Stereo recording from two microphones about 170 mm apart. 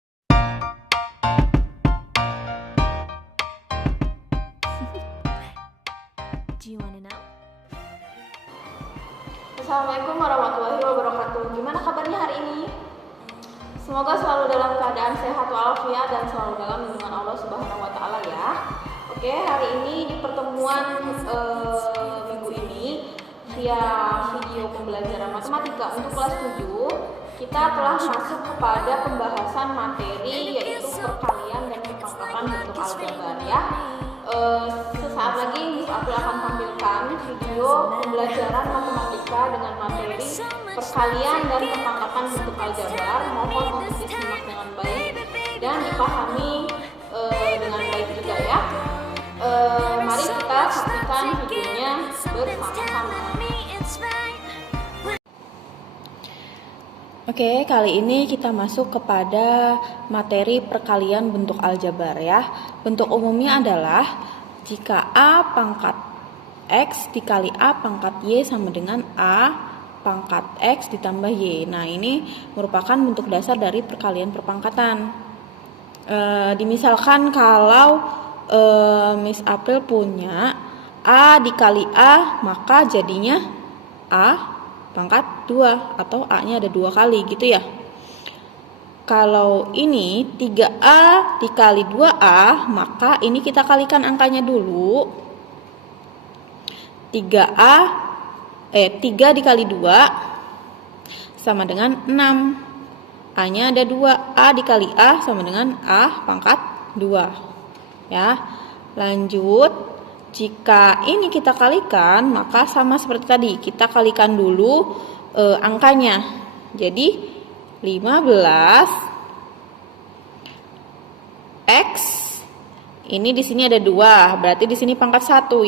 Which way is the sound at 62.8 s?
30° left (ahead or behind).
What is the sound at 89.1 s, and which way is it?
A woman's voice, 30° left (ahead or behind).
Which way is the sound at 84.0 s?
30° left (ahead or behind).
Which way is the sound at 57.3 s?
25° left (ahead or behind).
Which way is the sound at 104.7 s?
30° left (ahead or behind).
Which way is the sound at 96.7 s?
30° left (ahead or behind).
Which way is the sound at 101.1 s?
30° left (ahead or behind).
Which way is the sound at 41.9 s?
Centre (ahead or behind).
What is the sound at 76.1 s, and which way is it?
A woman's voice, 35° left (ahead or behind).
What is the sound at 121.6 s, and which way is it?
A woman's voice, 30° left (ahead or behind).